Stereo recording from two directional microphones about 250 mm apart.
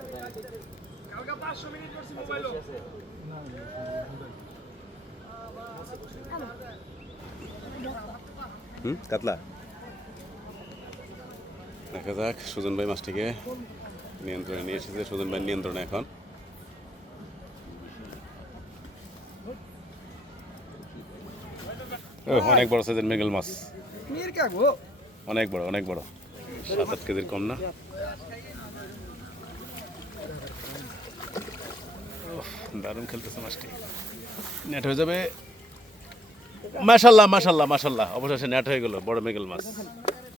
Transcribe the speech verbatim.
কালকে পাঁচশো মিনিট করছি মোবাইল হুম কাতলা দেখা যাক সুজন ভাই মাছটিকে নিয়ন্ত্রণে নিয়ে এসেছে। সুজন ভাই নিয়ন্ত্রণে এখন অনেক বড় সাইজের মৃগেল মাছ, অনেক বড় অনেক বড়, সাত আট কেজির কম না। দারুণ খেলতেছে মাছটি, নেট হয়ে যাবে। মাশাল্লাহ মাশাল্লাহ মাশাল্লাহ, অবশেষে নেট হয়ে গেল বড় মৃগেল মাছ।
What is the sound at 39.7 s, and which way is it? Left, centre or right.
Speech, centre.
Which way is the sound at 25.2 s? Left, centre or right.
Centre.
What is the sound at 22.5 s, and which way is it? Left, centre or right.
A man's voice, centre.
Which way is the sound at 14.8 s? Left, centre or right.
Centre.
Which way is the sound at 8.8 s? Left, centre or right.
Centre.